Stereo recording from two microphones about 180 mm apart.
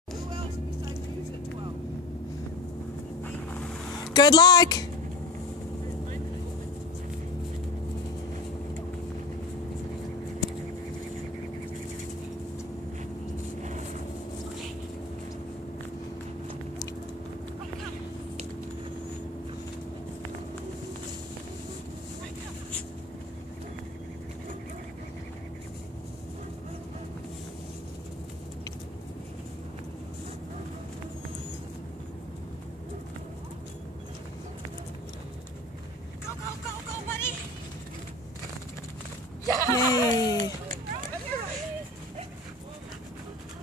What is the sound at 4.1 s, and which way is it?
Speech, 25° left (ahead or behind).